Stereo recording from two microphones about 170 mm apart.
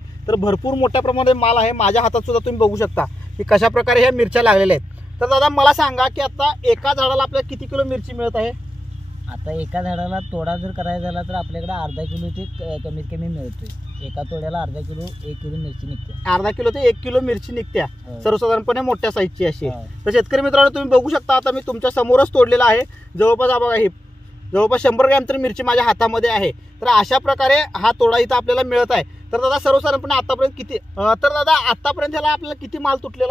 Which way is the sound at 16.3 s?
5° left (ahead or behind).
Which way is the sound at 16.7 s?
Centre (ahead or behind).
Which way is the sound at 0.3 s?
25° left (ahead or behind).